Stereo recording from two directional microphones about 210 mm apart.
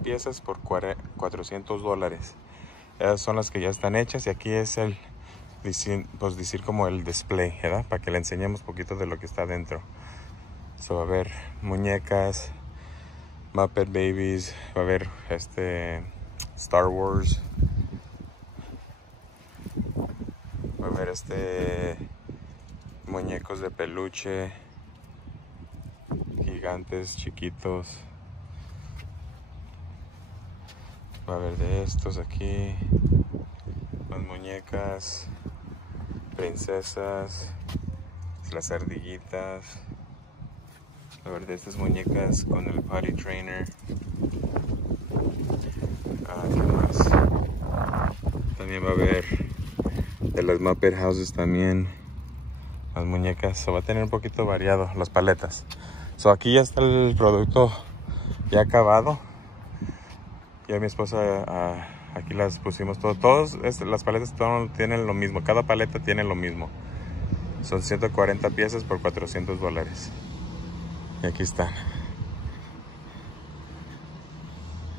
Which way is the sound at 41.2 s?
5° right (ahead or behind).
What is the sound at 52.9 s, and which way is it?
Speech, 10° right (ahead or behind).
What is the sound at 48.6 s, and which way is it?
Speech, 5° right (ahead or behind).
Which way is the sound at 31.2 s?
5° right (ahead or behind).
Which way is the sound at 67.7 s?
15° right (ahead or behind).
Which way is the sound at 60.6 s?
10° right (ahead or behind).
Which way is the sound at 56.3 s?
30° right (ahead or behind).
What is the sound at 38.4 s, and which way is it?
Speech, 5° right (ahead or behind).